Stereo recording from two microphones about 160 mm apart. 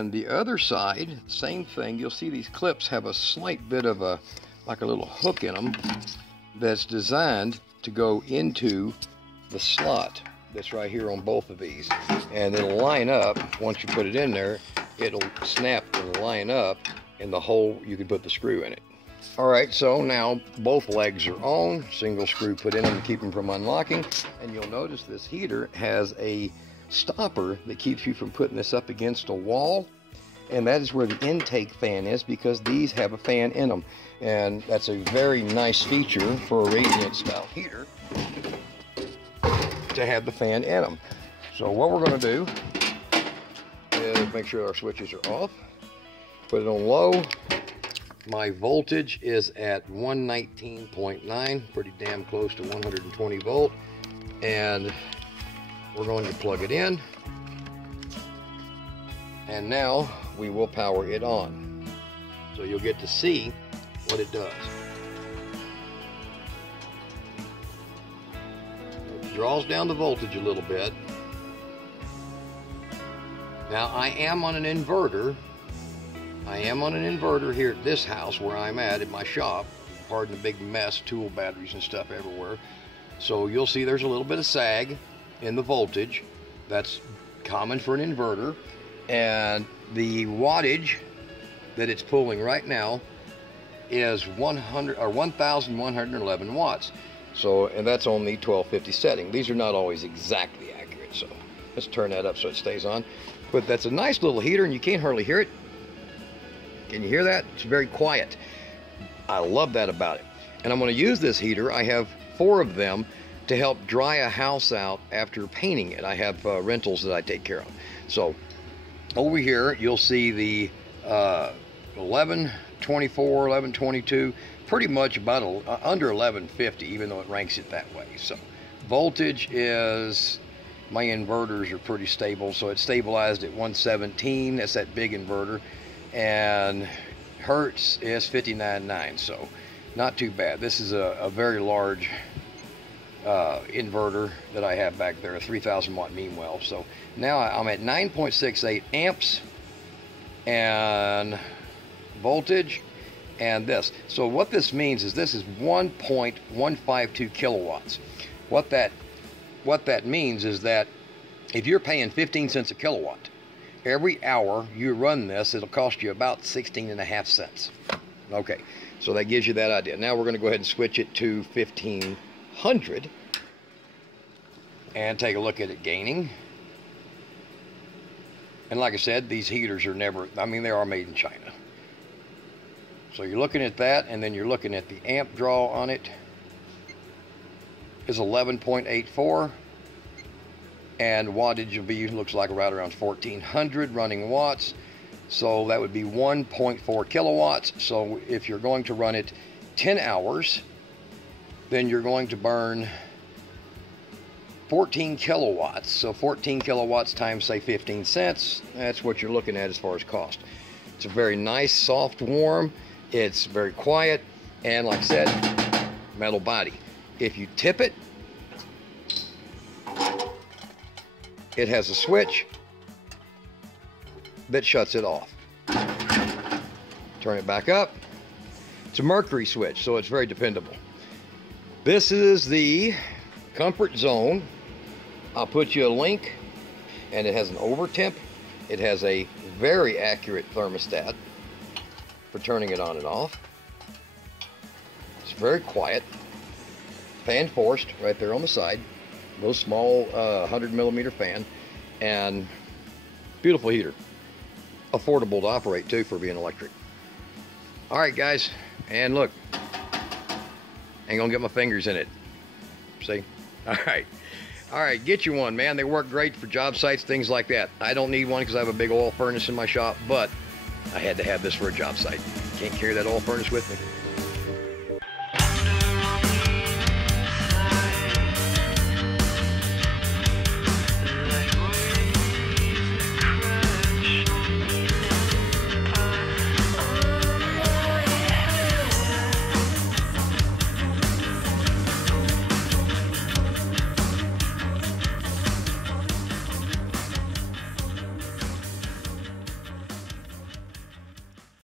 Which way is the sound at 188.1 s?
15° left (ahead or behind).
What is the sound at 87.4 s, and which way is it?
Speech, 10° left (ahead or behind).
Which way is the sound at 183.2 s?
15° left (ahead or behind).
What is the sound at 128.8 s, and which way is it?
Speech, 5° left (ahead or behind).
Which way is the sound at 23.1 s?
25° left (ahead or behind).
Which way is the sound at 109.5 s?
15° left (ahead or behind).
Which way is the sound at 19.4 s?
10° left (ahead or behind).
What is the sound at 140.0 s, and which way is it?
Speech, 5° left (ahead or behind).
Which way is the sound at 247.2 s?
10° left (ahead or behind).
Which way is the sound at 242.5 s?
10° left (ahead or behind).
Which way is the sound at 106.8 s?
15° left (ahead or behind).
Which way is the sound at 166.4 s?
5° right (ahead or behind).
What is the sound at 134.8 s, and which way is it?
Speech, 5° left (ahead or behind).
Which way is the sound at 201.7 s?
Centre (ahead or behind).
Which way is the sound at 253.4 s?
5° left (ahead or behind).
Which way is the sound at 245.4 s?
15° left (ahead or behind).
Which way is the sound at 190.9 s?
15° left (ahead or behind).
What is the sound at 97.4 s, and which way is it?
Speech, 10° left (ahead or behind).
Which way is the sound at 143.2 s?
5° left (ahead or behind).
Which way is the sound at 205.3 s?
10° left (ahead or behind).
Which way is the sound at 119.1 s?
15° left (ahead or behind).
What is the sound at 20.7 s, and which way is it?
Speech, 5° right (ahead or behind).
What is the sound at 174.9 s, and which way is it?
Speech, 5° left (ahead or behind).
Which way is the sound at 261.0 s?
5° right (ahead or behind).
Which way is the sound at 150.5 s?
5° left (ahead or behind).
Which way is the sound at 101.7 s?
5° left (ahead or behind).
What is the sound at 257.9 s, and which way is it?
Speech, centre (ahead or behind).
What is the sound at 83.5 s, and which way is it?
Speech, 5° left (ahead or behind).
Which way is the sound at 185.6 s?
10° left (ahead or behind).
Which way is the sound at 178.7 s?
15° left (ahead or behind).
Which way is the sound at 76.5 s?
Centre (ahead or behind).